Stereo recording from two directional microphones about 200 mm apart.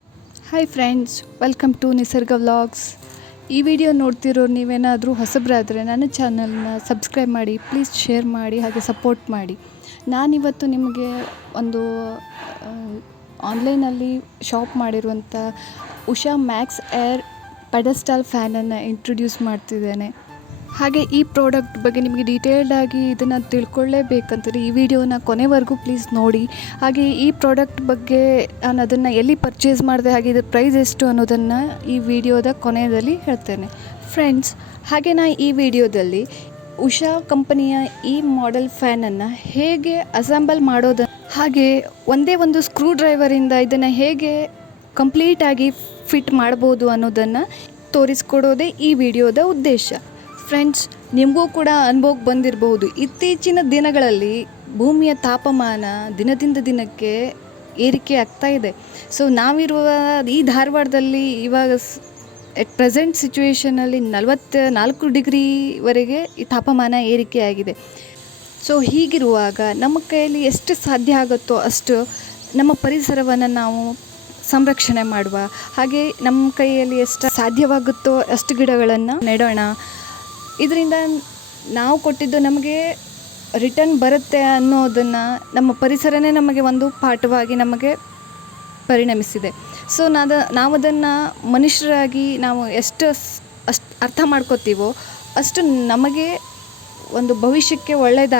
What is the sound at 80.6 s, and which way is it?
Speech, 40° left (ahead or behind).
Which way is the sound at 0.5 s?
40° left (ahead or behind).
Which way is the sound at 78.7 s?
40° left (ahead or behind).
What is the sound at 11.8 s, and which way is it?
Speech, 5° left (ahead or behind).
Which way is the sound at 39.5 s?
40° left (ahead or behind).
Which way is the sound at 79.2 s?
55° left (ahead or behind).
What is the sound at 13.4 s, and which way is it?
Speech, 25° left (ahead or behind).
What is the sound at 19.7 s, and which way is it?
Speech, 40° left (ahead or behind).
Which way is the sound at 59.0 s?
40° left (ahead or behind).